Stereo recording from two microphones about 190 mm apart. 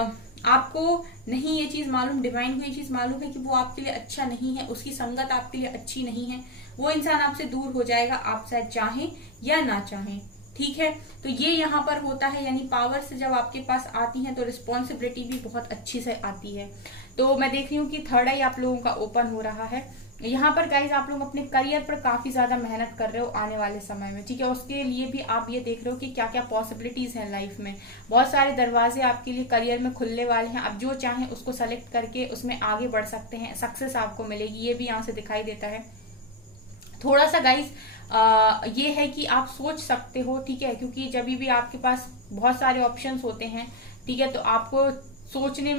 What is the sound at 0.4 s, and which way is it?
A woman's voice, 60° left (ahead or behind).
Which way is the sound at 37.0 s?
55° left (ahead or behind).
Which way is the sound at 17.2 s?
60° left (ahead or behind).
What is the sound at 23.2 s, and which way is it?
A woman's voice, 55° left (ahead or behind).